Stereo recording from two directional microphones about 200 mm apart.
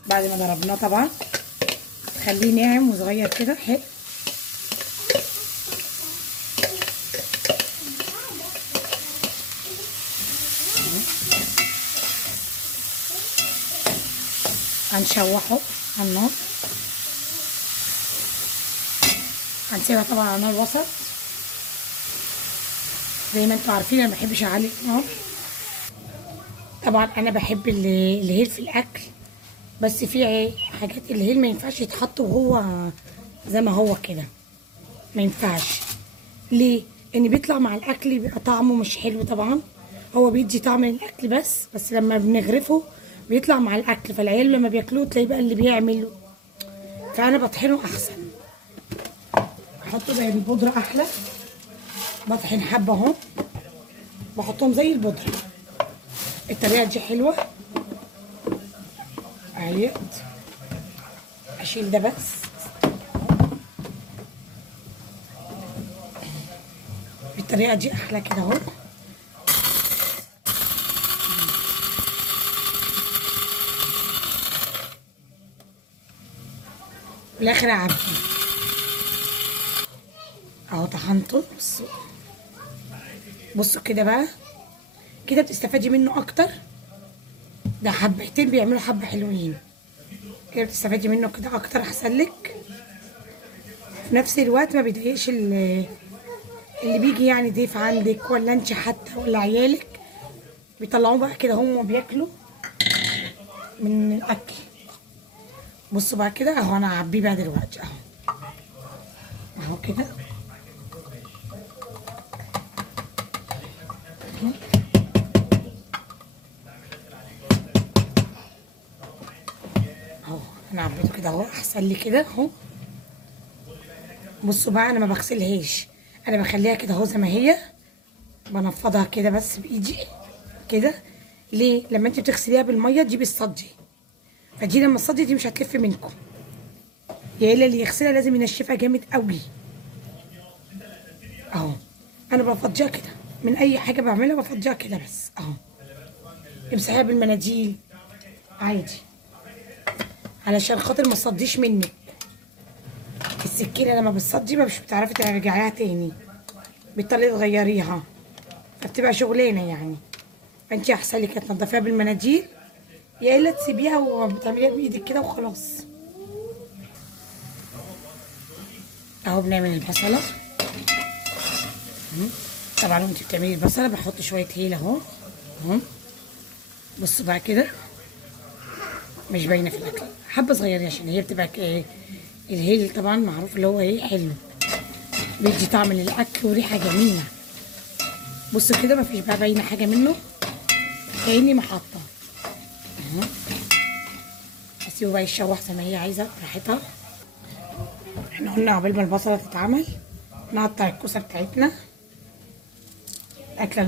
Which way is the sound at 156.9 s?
55° right (ahead or behind).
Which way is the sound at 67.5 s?
60° right (ahead or behind).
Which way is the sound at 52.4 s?
60° right (ahead or behind).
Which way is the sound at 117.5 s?
5° right (ahead or behind).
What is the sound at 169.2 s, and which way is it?
Speech, 55° left (ahead or behind).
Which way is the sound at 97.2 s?
55° right (ahead or behind).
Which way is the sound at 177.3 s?
55° left (ahead or behind).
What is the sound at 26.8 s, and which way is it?
A woman's voice, 45° right (ahead or behind).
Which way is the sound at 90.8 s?
60° right (ahead or behind).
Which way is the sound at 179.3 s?
60° left (ahead or behind).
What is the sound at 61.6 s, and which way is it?
Speech, 35° right (ahead or behind).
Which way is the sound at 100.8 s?
55° right (ahead or behind).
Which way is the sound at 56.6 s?
35° right (ahead or behind).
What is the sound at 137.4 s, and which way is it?
Speech, 50° right (ahead or behind).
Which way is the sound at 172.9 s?
50° left (ahead or behind).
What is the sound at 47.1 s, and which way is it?
Speech, 55° right (ahead or behind).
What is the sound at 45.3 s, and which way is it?
Speech, 40° right (ahead or behind).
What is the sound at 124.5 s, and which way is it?
A woman's voice, 60° right (ahead or behind).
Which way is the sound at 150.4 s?
60° right (ahead or behind).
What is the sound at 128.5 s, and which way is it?
A woman's voice, 60° right (ahead or behind).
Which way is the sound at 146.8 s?
60° right (ahead or behind).